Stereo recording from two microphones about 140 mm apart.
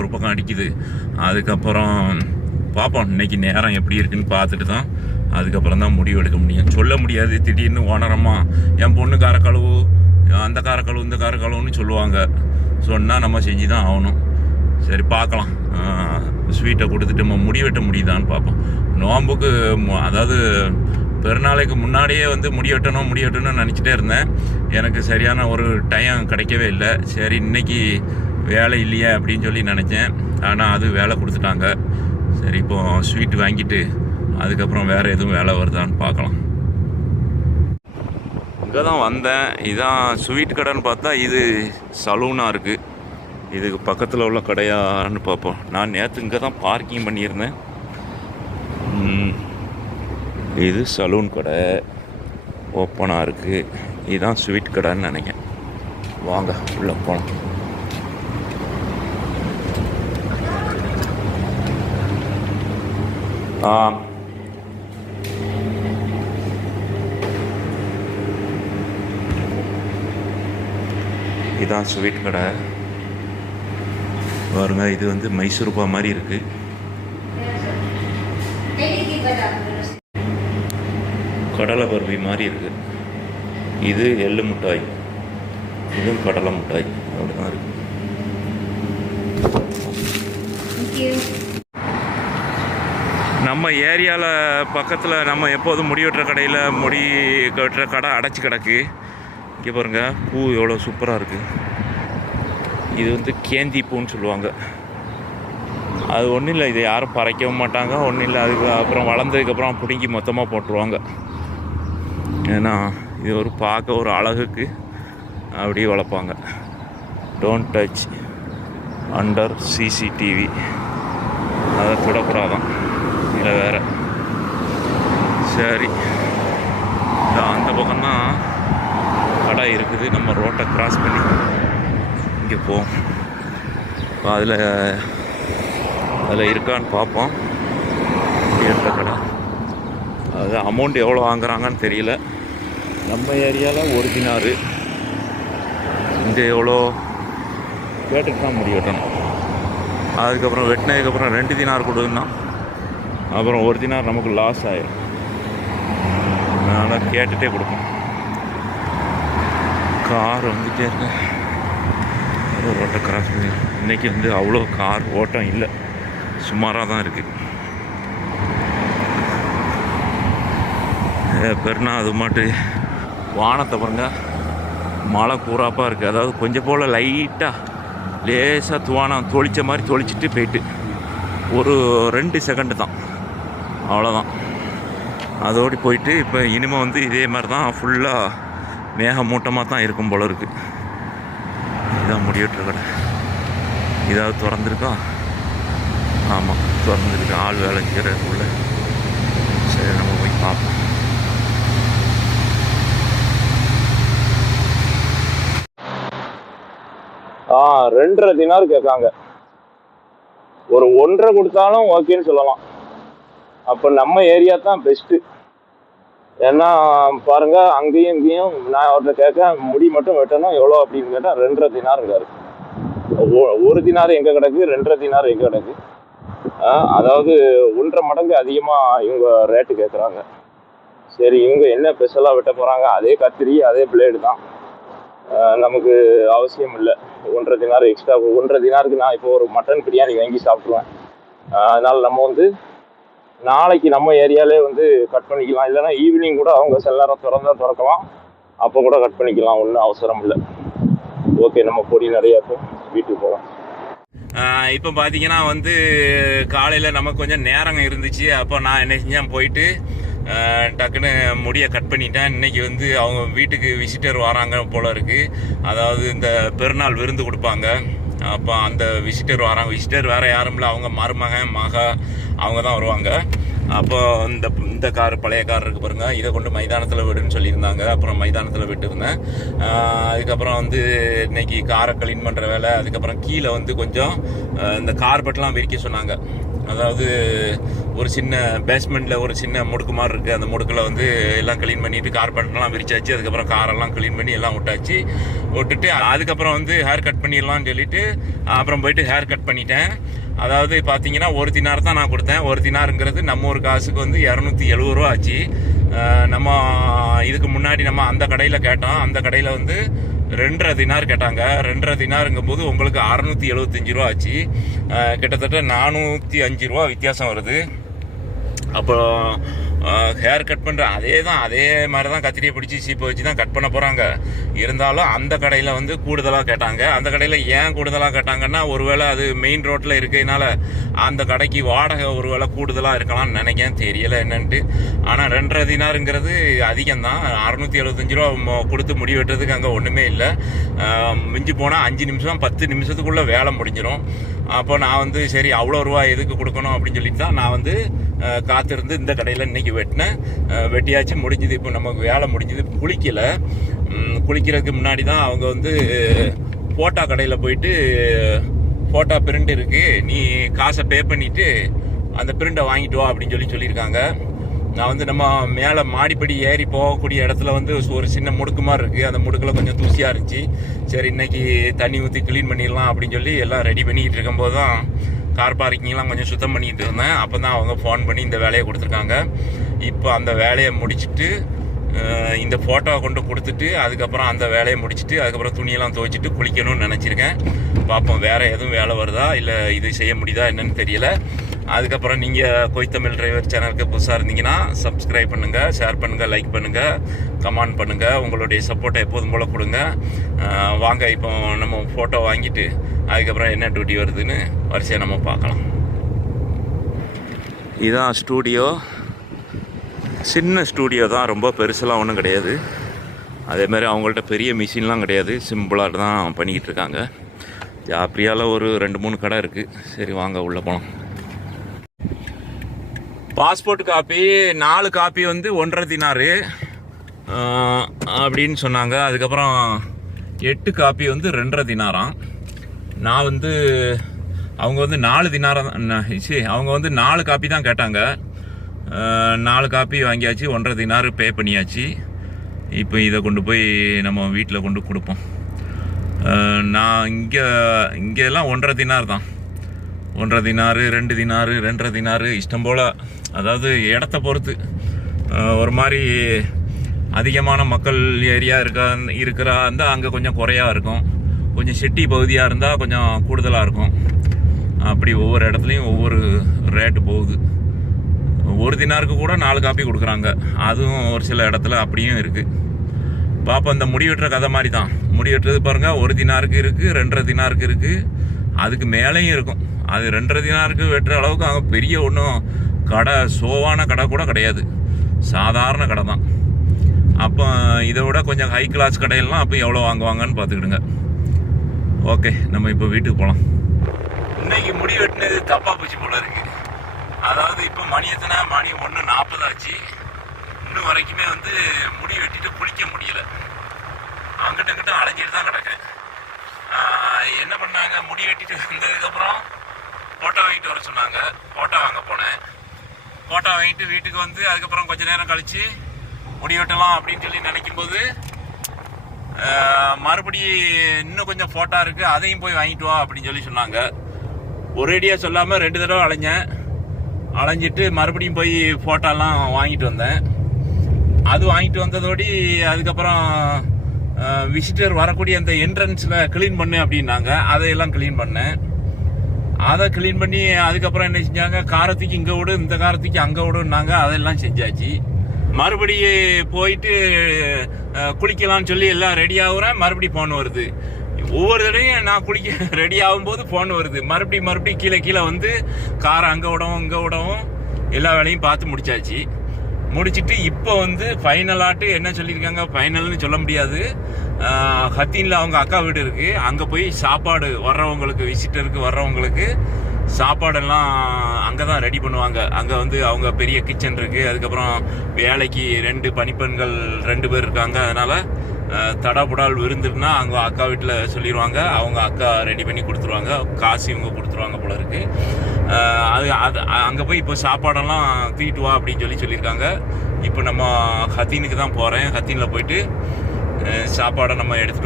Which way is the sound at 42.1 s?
5° right (ahead or behind).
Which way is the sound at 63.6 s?
15° right (ahead or behind).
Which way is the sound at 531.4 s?
20° right (ahead or behind).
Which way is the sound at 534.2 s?
20° right (ahead or behind).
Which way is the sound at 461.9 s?
15° right (ahead or behind).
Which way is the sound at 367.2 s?
65° left (ahead or behind).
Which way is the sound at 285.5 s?
25° right (ahead or behind).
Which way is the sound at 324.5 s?
25° right (ahead or behind).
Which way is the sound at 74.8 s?
15° right (ahead or behind).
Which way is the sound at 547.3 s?
15° right (ahead or behind).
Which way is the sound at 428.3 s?
Centre (ahead or behind).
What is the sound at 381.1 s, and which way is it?
Speech, 25° right (ahead or behind).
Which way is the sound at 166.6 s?
10° right (ahead or behind).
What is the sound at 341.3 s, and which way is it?
Speech, 15° right (ahead or behind).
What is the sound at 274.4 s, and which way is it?
Speech, 20° right (ahead or behind).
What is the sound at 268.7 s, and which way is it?
Speech, 25° right (ahead or behind).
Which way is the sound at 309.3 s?
25° right (ahead or behind).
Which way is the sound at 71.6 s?
20° right (ahead or behind).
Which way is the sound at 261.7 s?
20° right (ahead or behind).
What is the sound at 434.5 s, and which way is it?
Speech, centre (ahead or behind).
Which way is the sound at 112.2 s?
10° right (ahead or behind).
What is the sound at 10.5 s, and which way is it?
Speech, 10° right (ahead or behind).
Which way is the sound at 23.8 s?
10° right (ahead or behind).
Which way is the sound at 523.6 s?
15° right (ahead or behind).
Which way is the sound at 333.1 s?
20° right (ahead or behind).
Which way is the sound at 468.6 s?
15° right (ahead or behind).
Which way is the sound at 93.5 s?
15° right (ahead or behind).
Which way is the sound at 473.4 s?
15° right (ahead or behind).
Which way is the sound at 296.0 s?
20° right (ahead or behind).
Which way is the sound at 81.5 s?
5° right (ahead or behind).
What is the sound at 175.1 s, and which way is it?
Speech, 10° right (ahead or behind).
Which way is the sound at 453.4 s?
10° right (ahead or behind).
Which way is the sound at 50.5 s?
15° right (ahead or behind).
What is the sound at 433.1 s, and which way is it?
Speech, 10° left (ahead or behind).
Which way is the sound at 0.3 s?
15° right (ahead or behind).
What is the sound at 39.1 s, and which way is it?
Speech, 10° right (ahead or behind).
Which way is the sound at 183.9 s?
15° right (ahead or behind).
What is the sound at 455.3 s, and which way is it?
Speech, 10° right (ahead or behind).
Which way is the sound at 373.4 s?
25° right (ahead or behind).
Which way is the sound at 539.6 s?
20° right (ahead or behind).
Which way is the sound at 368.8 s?
20° right (ahead or behind).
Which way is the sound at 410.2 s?
25° right (ahead or behind).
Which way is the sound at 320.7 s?
25° right (ahead or behind).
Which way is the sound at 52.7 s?
15° right (ahead or behind).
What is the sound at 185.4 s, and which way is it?
Speech, 20° right (ahead or behind).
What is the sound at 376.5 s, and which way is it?
Speech, 20° right (ahead or behind).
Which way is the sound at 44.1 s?
5° left (ahead or behind).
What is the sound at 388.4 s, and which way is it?
Speech, 25° right (ahead or behind).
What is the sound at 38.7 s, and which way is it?
Speech, 10° left (ahead or behind).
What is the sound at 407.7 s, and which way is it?
Speech, 25° right (ahead or behind).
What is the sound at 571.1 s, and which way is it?
Speech, 15° right (ahead or behind).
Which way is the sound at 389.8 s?
20° right (ahead or behind).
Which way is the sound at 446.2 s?
10° right (ahead or behind).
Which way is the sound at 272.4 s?
30° right (ahead or behind).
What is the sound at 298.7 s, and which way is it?
Speech, 20° right (ahead or behind).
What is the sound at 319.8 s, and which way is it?
Speech, 55° left (ahead or behind).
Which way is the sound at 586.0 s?
10° right (ahead or behind).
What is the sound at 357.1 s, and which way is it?
Speech, 20° right (ahead or behind).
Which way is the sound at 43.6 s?
20° right (ahead or behind).